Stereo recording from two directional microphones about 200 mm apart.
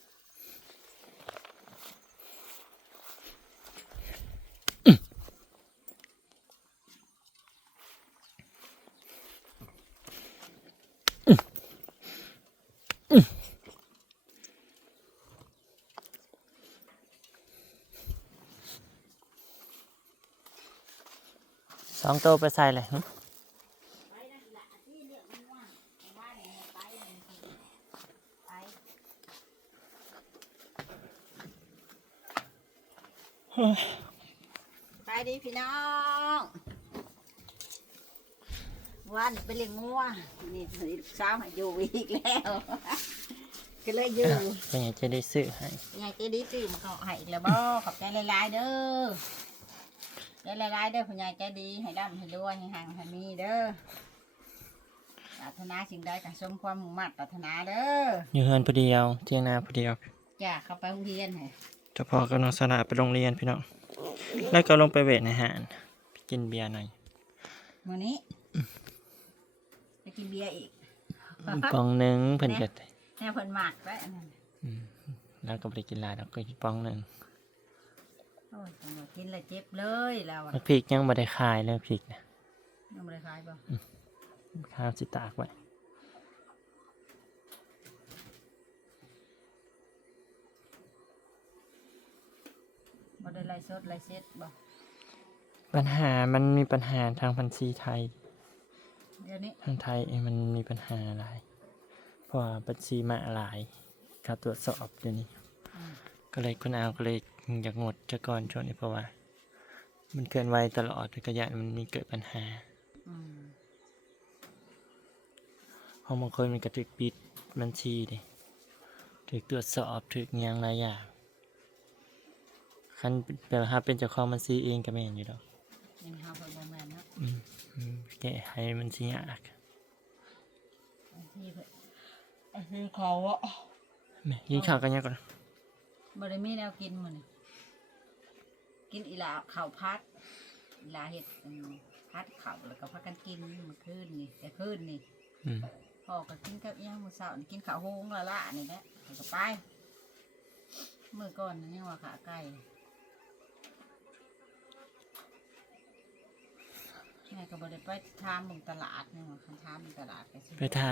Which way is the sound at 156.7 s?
15° right (ahead or behind).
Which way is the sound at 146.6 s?
10° right (ahead or behind).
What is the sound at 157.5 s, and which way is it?
Speech, 5° right (ahead or behind).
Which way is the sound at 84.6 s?
20° left (ahead or behind).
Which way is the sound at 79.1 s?
10° right (ahead or behind).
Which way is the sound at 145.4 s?
10° right (ahead or behind).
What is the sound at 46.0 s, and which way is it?
Speech, centre (ahead or behind).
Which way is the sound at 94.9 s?
5° left (ahead or behind).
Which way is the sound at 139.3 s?
10° right (ahead or behind).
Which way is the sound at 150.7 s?
5° right (ahead or behind).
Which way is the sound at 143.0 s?
10° right (ahead or behind).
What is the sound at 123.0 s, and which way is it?
Speech, 20° right (ahead or behind).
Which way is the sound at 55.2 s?
5° right (ahead or behind).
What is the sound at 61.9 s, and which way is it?
Speech, centre (ahead or behind).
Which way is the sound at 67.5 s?
10° right (ahead or behind).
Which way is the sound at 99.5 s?
15° left (ahead or behind).